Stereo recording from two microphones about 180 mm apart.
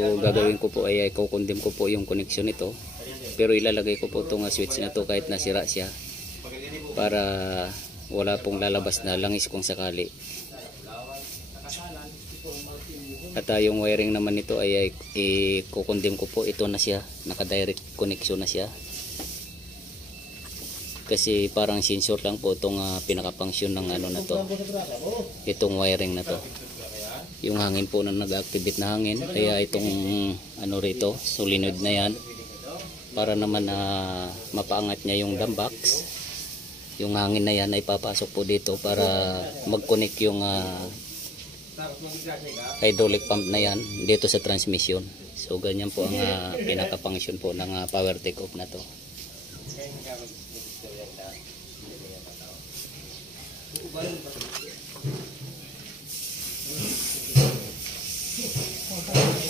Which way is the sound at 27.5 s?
20° left (ahead or behind).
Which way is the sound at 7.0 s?
15° left (ahead or behind).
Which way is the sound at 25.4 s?
10° left (ahead or behind).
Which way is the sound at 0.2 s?
15° left (ahead or behind).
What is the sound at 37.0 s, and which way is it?
Speech, 15° left (ahead or behind).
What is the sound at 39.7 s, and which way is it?
Speech, 15° left (ahead or behind).